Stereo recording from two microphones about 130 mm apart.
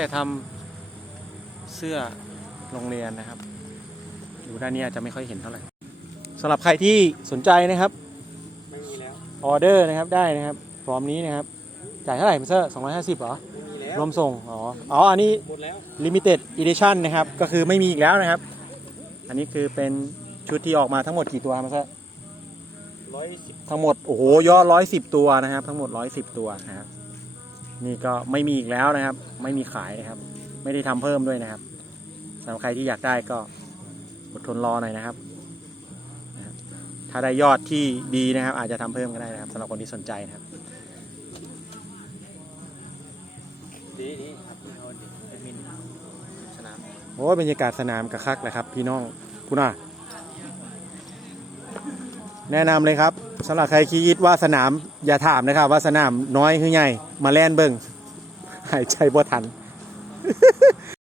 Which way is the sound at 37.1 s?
10° right (ahead or behind).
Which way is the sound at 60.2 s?
20° right (ahead or behind).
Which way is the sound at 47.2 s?
20° right (ahead or behind).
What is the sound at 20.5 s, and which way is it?
Speech, 15° right (ahead or behind).